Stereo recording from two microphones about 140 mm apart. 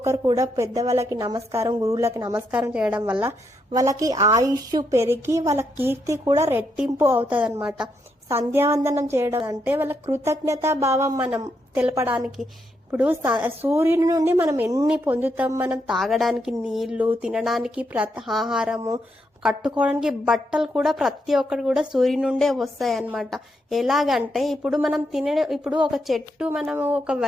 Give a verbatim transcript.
ఒకరు కూడా పెద్దవాళ్ళకి నమస్కారం, గురువులకి నమస్కారం చేయడం వల్ల వాళ్ళకి ఆయుష్ పెరిగి వాళ్ళ కీర్తి కూడా రెట్టింపు అవుతుంది అనమాట. సంధ్యావందనం చేయడం అంటే వాళ్ళ కృతజ్ఞతా భావం మనం తెలపడానికి. ఇప్పుడు సూర్యుని నుండి మనం ఎన్ని పొందుతాం, మనం తాగడానికి నీళ్లు, తినడానికి ప్రతి ఆహారము, కట్టుకోవడానికి బట్టలు కూడా ప్రతి ఒక్కటి కూడా సూర్యుని నుండే వస్తాయి అన్నమాట. ఎలాగంటే ఇప్పుడు మనం తినే ఇప్పుడు ఒక చెట్టు మనము ఒక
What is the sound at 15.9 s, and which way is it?
A woman's voice, centre (ahead or behind).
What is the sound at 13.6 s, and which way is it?
Speech, 15° right (ahead or behind).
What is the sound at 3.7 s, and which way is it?
A woman's voice, 25° right (ahead or behind).